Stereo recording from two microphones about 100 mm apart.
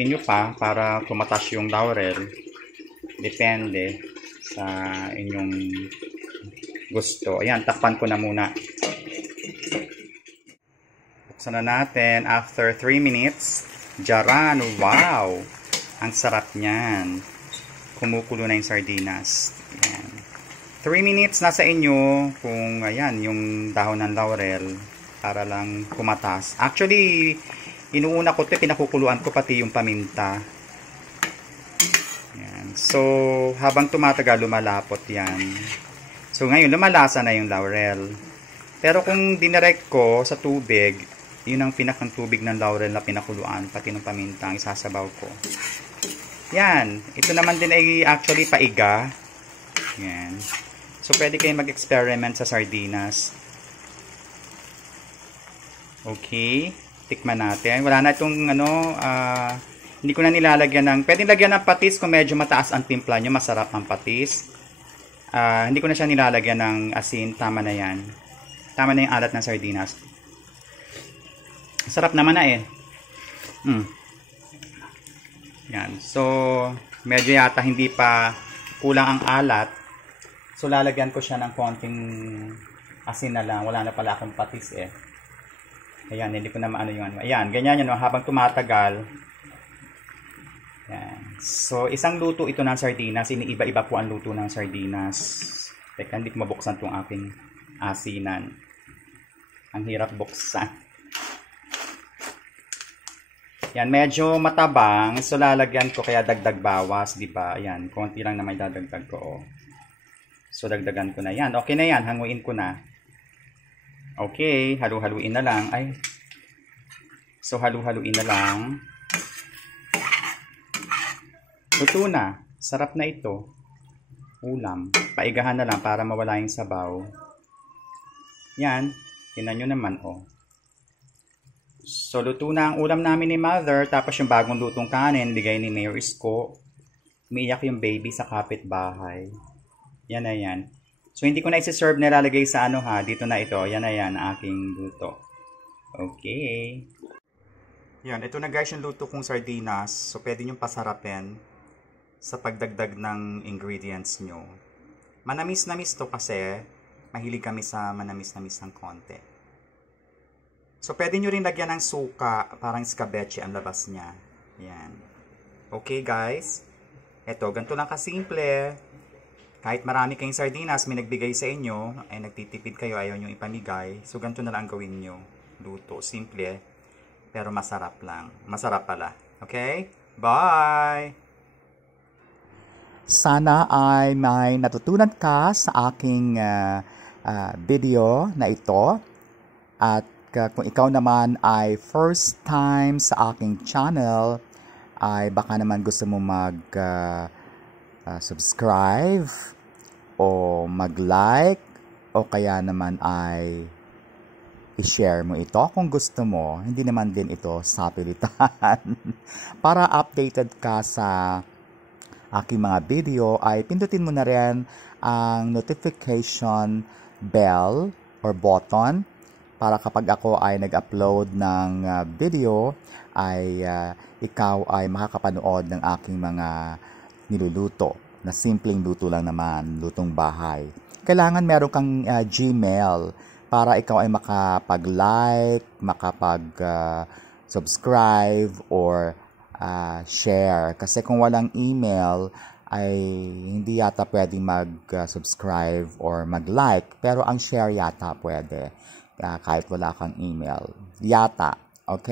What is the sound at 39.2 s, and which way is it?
Speech, 25° right (ahead or behind).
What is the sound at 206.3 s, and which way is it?
Speech, 35° right (ahead or behind).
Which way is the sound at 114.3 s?
10° left (ahead or behind).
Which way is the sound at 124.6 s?
Centre (ahead or behind).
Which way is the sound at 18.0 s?
25° right (ahead or behind).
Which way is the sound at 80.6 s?
20° left (ahead or behind).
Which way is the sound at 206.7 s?
50° right (ahead or behind).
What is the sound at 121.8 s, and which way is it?
Speech, 5° left (ahead or behind).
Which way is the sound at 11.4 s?
20° right (ahead or behind).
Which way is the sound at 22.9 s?
25° right (ahead or behind).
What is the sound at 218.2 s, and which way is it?
Speech, 35° right (ahead or behind).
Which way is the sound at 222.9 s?
45° right (ahead or behind).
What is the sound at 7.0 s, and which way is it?
Speech, 15° right (ahead or behind).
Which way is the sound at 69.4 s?
40° right (ahead or behind).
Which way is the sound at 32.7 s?
25° right (ahead or behind).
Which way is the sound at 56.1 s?
15° right (ahead or behind).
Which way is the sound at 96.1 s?
15° left (ahead or behind).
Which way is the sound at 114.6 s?
10° left (ahead or behind).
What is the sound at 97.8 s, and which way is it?
Speech, 5° right (ahead or behind).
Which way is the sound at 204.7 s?
45° right (ahead or behind).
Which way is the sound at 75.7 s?
5° right (ahead or behind).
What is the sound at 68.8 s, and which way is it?
Speech, 25° right (ahead or behind).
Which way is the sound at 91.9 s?
15° left (ahead or behind).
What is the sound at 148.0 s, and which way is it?
Speech, centre (ahead or behind).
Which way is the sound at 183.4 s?
50° right (ahead or behind).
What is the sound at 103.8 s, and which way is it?
Speech, 5° left (ahead or behind).